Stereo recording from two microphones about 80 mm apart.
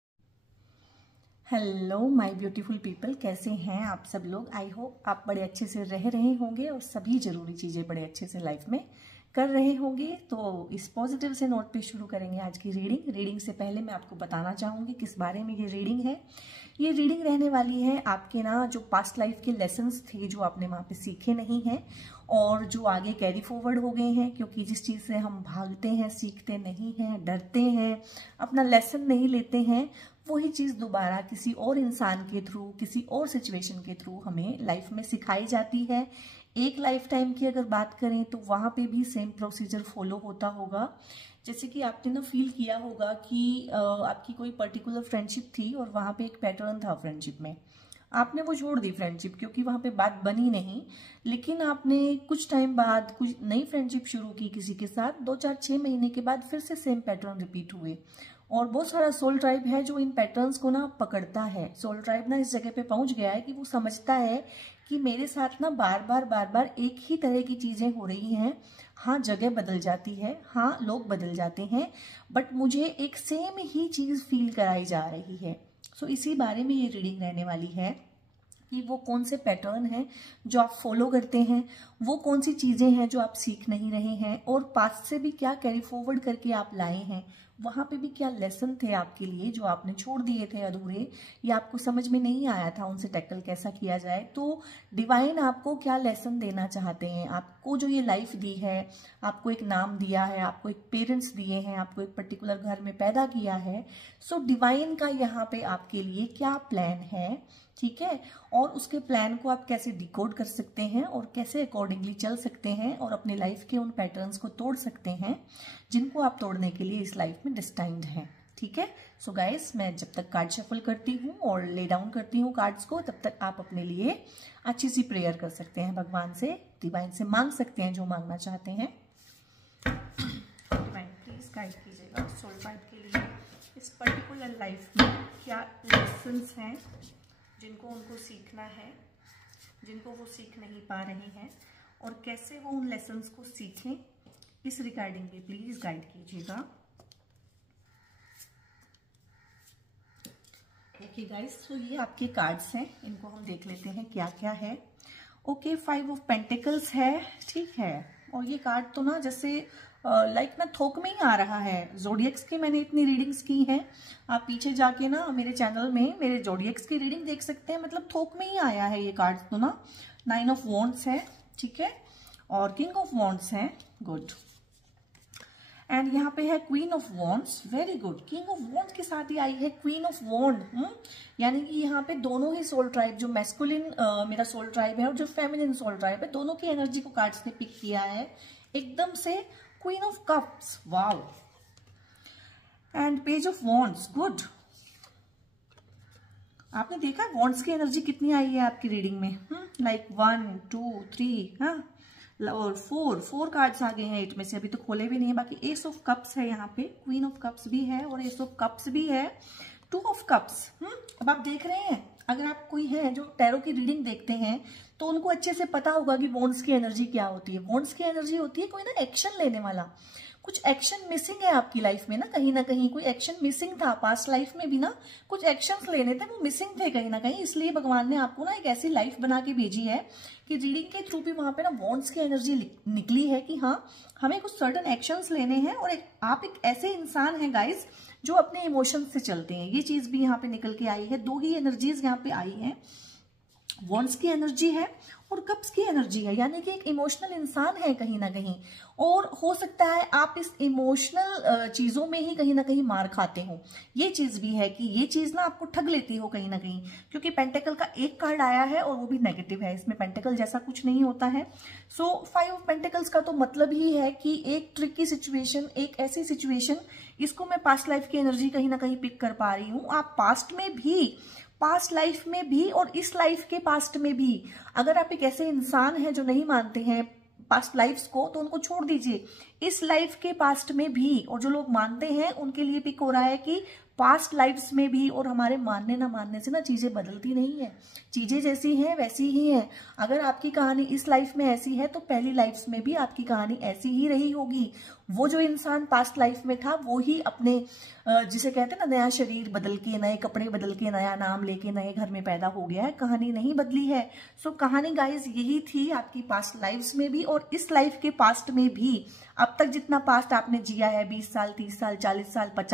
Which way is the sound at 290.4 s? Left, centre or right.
Right.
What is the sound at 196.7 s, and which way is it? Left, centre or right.
A woman's voice, right.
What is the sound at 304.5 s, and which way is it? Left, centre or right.
A woman's voice, centre.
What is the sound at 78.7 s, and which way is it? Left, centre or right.
A woman's voice, right.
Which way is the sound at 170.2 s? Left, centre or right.
Right.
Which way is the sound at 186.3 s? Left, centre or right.
Right.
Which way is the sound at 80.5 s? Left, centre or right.
Right.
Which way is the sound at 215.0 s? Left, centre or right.
Right.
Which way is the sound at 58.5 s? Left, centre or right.
Right.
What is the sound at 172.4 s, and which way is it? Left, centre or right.
A woman's voice, right.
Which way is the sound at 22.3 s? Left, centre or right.
Right.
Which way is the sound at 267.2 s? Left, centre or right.
Centre.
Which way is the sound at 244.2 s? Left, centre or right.
Right.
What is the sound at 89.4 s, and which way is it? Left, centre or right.
Speech, right.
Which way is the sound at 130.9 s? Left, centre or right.
Right.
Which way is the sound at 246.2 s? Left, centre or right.
Right.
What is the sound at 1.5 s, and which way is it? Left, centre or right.
A woman's voice, right.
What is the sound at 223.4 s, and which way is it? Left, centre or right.
A woman's voice, right.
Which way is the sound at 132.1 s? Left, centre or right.
Centre.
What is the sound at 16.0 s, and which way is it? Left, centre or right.
A woman's voice, right.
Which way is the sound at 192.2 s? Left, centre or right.
Right.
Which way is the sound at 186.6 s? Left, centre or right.
Right.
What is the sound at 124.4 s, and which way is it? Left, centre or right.
Speech, right.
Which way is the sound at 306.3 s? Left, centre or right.
Right.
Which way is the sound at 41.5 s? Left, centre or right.
Right.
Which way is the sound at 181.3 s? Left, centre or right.
Right.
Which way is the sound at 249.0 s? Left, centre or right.
Right.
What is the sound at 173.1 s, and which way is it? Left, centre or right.
A woman's voice, right.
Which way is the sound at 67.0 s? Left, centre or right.
Right.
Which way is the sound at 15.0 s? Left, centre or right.
Right.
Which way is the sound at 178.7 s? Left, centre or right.
Right.